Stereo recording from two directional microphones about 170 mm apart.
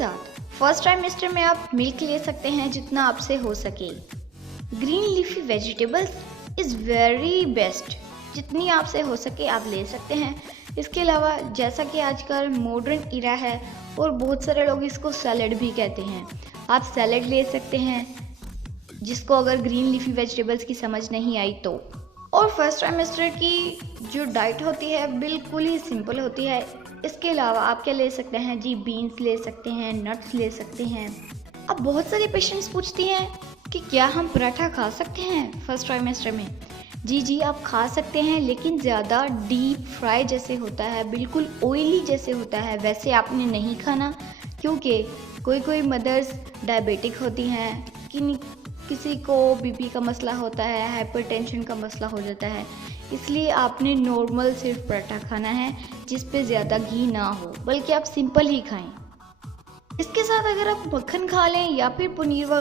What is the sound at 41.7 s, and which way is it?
A woman's voice, 20° right (ahead or behind).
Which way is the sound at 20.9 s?
25° right (ahead or behind).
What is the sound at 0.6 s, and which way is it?
A woman's voice, 25° right (ahead or behind).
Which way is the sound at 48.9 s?
15° right (ahead or behind).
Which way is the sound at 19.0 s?
20° right (ahead or behind).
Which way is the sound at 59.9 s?
20° right (ahead or behind).